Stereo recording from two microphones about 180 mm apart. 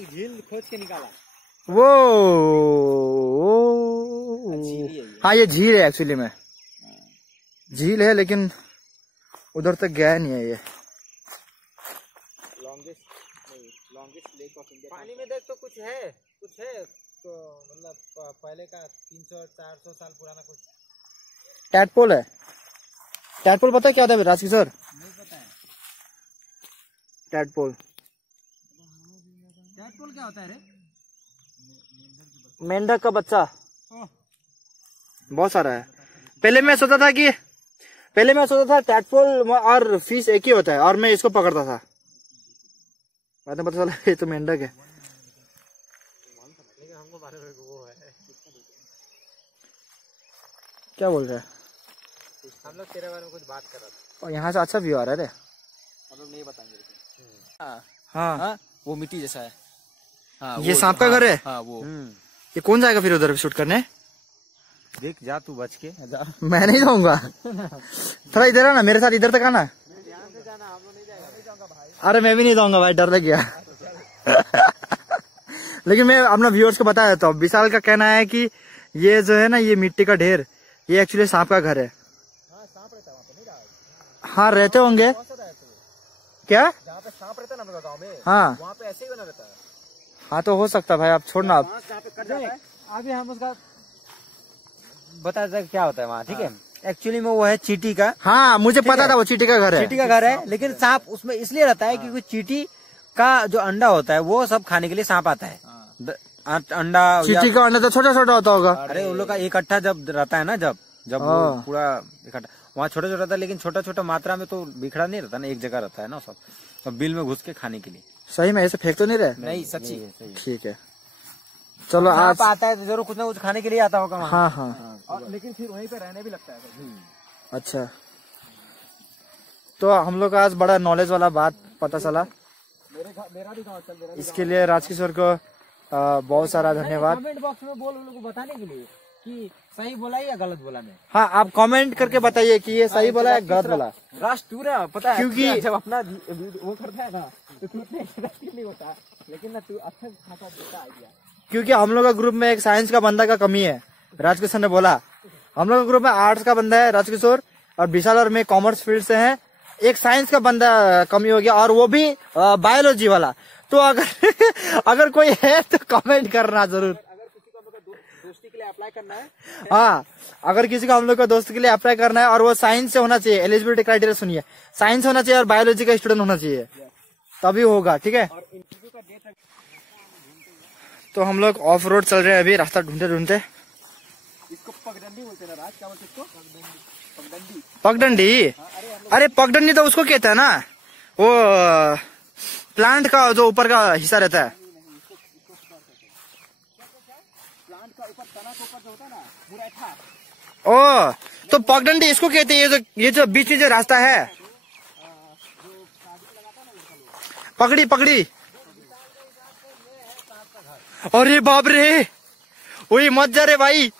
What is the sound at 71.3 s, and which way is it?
Snake, 25° right (ahead or behind).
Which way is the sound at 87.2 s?
15° right (ahead or behind).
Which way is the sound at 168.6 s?
45° left (ahead or behind).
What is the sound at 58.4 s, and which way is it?
Speech, 20° left (ahead or behind).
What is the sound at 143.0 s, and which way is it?
A man's voice, 5° left (ahead or behind).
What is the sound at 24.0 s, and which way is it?
Speech, 40° left (ahead or behind).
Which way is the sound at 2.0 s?
15° left (ahead or behind).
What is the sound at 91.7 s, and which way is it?
Speech, 60° left (ahead or behind).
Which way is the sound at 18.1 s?
35° left (ahead or behind).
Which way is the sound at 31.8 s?
65° left (ahead or behind).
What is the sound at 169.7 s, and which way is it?
Speech, 10° left (ahead or behind).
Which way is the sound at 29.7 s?
25° left (ahead or behind).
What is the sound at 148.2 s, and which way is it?
Speech, 40° left (ahead or behind).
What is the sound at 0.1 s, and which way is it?
Speech, 60° left (ahead or behind).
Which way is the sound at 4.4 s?
45° left (ahead or behind).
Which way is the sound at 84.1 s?
20° left (ahead or behind).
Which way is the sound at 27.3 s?
Centre (ahead or behind).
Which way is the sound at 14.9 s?
5° right (ahead or behind).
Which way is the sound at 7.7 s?
20° left (ahead or behind).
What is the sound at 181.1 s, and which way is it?
Speech, 10° left (ahead or behind).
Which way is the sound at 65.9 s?
35° left (ahead or behind).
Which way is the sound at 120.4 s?
20° left (ahead or behind).